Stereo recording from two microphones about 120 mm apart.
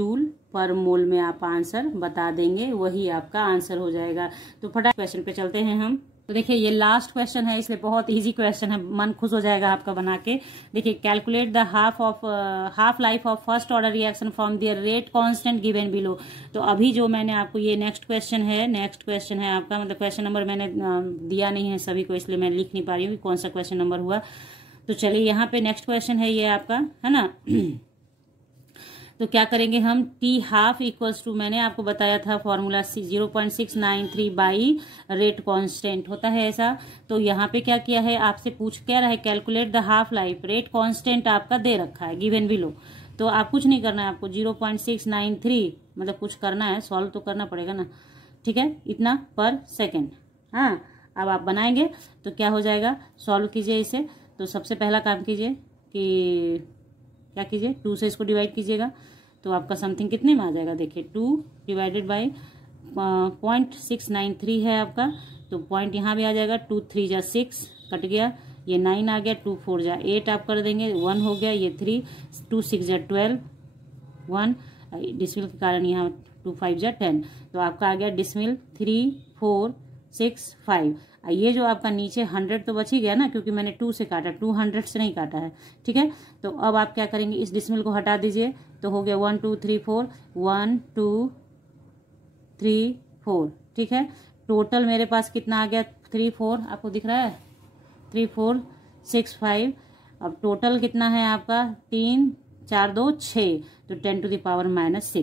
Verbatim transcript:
Joule पर मोल में आप आंसर बता देंगे, वही आपका आंसर हो जाएगा। तो फटाफट क्वेश्चन पे चलते हैं हम। तो देखिए ये लास्ट क्वेश्चन है, इसलिए बहुत इजी क्वेश्चन है, मन खुश हो जाएगा आपका बना के। देखिए calculate the half of half life of first order reaction from there rate constant given below. तो अभी जो मैंने आपको ये नेक्स्ट क्वेश्चन है, नेक्स्ट क्वेश्चन है आपका, मतलब क्वेश्चन नंबर मैंने दिया नहीं है सभी को, इसलिए मैं लिख नहीं पा रही हूँ कौन सा क्वेश्चन नंबर हुआ। तो चलिए यहाँ पे नेक्स्ट क्वेश्चन है ये आपका, है ना। तो क्या करेंगे हम, टी हाफ इक्वल्स टू, मैंने आपको बताया था formula zero point six nine three by rate constant होता है ऐसा। तो यहाँ पे क्या किया है, आपसे पूछ क्या रहा है, calculate the half life, rate constant आपका दे रखा है गिवन बिलो। तो आप कुछ नहीं करना है, आपको zero point six nine three मतलब कुछ करना है, सॉल्व तो करना पड़ेगा ना, ठीक है, इतना पर सेकेंड। हाँ अब आप बनाएंगे तो क्या हो जाएगा, सॉल्व कीजिए इसे। तो सबसे पहला काम कीजिए कि क्या कीजिए, टू से इसको डिवाइड कीजिएगा, तो आपका समथिंग कितने में आ जाएगा। देखिए two divided by point six nine three है आपका, तो पॉइंट यहाँ भी आ जाएगा, टू थ्री जा सिक्स कट गया, ये नाइन आ गया, टू फोर जा एट आप कर देंगे, वन हो गया, ये थ्री, टू सिक्स जा ट्वेल्व, वन डिसमिल के कारण यहाँ टू फाइव जा टेन, तो आपका आ गया decimal three four six five. ये जो आपका नीचे हंड्रेड तो बच ही गया ना, क्योंकि मैंने टू से काटा, टू हंड्रेड से नहीं काटा है, ठीक है। तो अब आप क्या करेंगे, इस डिसमिल को हटा दीजिए, तो हो गया one two three four, one two three four, ठीक है। टोटल मेरे पास कितना आ गया, थ्री फोर, आपको दिख रहा है, थ्री फोर सिक्स फाइव। अब टोटल कितना है आपका, तीन चार दो छः, तो ten to the power minus six.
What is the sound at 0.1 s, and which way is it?
A woman's voice, 25° right (ahead or behind).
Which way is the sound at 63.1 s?
45° right (ahead or behind).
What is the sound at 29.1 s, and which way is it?
A woman's voice, 50° right (ahead or behind).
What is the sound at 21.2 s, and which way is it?
A woman's voice, 40° right (ahead or behind).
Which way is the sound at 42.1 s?
45° right (ahead or behind).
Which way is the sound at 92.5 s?
30° right (ahead or behind).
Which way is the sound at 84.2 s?
30° right (ahead or behind).